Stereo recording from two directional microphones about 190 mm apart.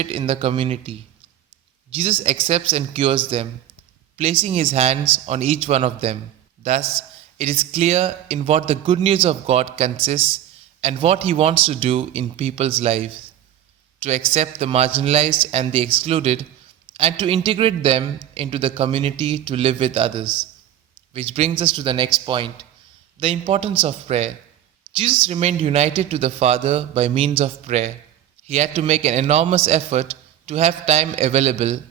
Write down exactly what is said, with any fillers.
in the community. Jesus accepts and cures them, placing his hands on each one of them. Thus, it is clear in what the good news of God consists and what he wants to do in people's lives: to accept the marginalized and the excluded, and to integrate them into the community to live with others. Which brings us to the next point, the importance of prayer. Jesus remained united to the Father by means of prayer. He had to make an enormous effort to have time available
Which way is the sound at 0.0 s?
30° right (ahead or behind).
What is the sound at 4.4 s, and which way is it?
A man's voice, 35° right (ahead or behind).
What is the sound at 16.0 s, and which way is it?
A man's voice, 30° right (ahead or behind).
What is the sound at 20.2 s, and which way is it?
A man's voice, 5° right (ahead or behind).